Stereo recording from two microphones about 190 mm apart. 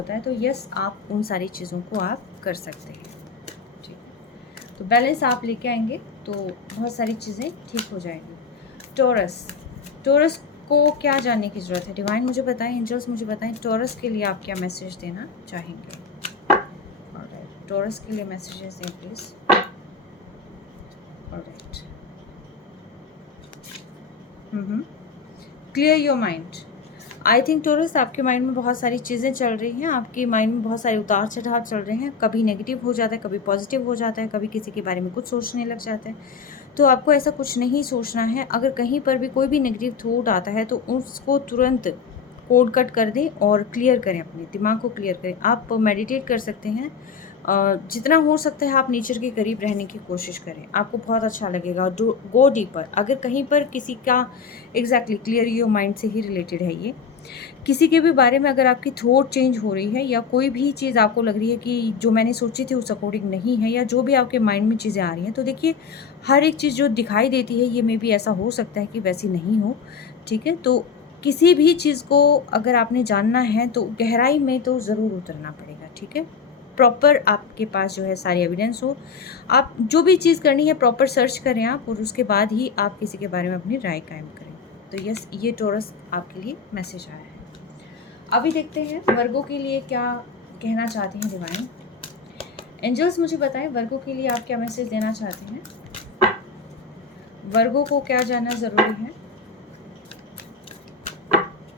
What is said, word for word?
होता है, तो यस आप उन सारी चीज़ों को आप कर सकते हैं। ठीक, तो बैलेंस आप लेके आएंगे तो बहुत सारी चीज़ें ठीक हो जाएंगी। टॉरस, टॉरस को क्या जानने की ज़रूरत है? डिवाइन मुझे बताएं, एंजल्स मुझे बताएं, टॉरस के लिए आप क्या मैसेज देना चाहेंगे? ऑलराइट, टॉरस के लिए मैसेजेस दें please. Alright, hmm clear your mind. I think taurus, आपके माइंड में बहुत सारी चीज़ें चल रही हैं, आपके माइंड में बहुत सारे उतार चढ़ाव चल रहे हैं, कभी नेगेटिव हो जाता है, कभी पॉजिटिव हो जाता है, कभी किसी के बारे में कुछ सोचने लग जाता है। तो आपको ऐसा कुछ नहीं सोचना है। अगर कहीं पर भी कोई भी नेगेटिव थॉट आता है तो उसको तुरंत कोड कट कर दें और क्लियर करें, अपने दिमाग को क्लियर करें। आप मेडिटेट कर सकते हैं, जितना हो सकता है आप नेचर के करीब रहने की कोशिश करें, आपको बहुत अच्छा लगेगा। Go deeper. अगर कहीं पर किसी का एग्जैक्टली क्लियर योर माइंड से ही रिलेटेड है ये, किसी के भी बारे में अगर आपकी थॉट चेंज हो रही है या कोई भी चीज़ आपको लग रही है कि जो मैंने सोची थी उस अकॉर्डिंग नहीं है, या जो भी आपके माइंड में चीज़ें आ रही हैं, तो देखिए हर एक चीज़ जो दिखाई देती है ये मे भी ऐसा हो सकता है कि वैसी नहीं हो। ठीक है, तो किसी भी चीज़ को अगर आपने जानना है तो गहराई में तो ज़रूर उतरना पड़ेगा। ठीक है, प्रॉपर आपके पास जो है सारी एविडेंस हो, आप जो भी चीज़ करनी है प्रॉपर सर्च करें आप, और उसके बाद ही आप किसी के बारे में अपनी राय कायम करें। तो यस, ये टॉरस आपके लिए मैसेज आया है। अभी देखते हैं वर्गो के लिए क्या कहना चाहते हैं डिवाइन। एंजल्स मुझे बताएं वर्गो के लिए आप क्या मैसेज देना चाहते हैं, वर्गो को क्या जानना ज़रूरी है?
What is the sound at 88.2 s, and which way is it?
A woman's voice, 60° left (ahead or behind).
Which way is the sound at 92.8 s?
60° left (ahead or behind).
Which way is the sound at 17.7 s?
60° left (ahead or behind).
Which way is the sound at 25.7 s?
55° left (ahead or behind).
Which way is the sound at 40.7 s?
45° left (ahead or behind).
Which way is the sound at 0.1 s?
60° left (ahead or behind).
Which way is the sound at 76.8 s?
50° left (ahead or behind).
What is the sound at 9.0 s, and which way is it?
A woman's voice, 60° left (ahead or behind).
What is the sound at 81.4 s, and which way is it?
A woman's voice, 55° left (ahead or behind).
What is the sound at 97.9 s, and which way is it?
A woman's voice, 55° left (ahead or behind).